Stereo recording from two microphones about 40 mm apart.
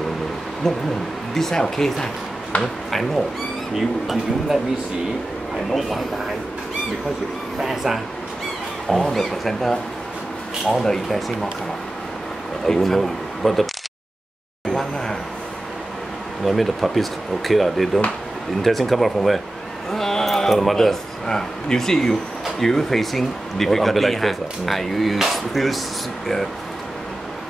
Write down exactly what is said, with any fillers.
No, no, this is okay side. I know. You, you don't let me see. I know why die. Because you press ah, all the placenta, all the intestine not come out. I will know, but the one ah. No, I mean the puppies okay lah. They don't intestine come out from where? Uh, from the mother. Ah, you see you you facing difficulty. Oh, like this, uh, mm. uh, you you feel uh,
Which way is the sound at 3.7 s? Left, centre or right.
Centre.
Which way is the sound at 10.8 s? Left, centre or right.
Centre.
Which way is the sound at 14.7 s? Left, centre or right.
Centre.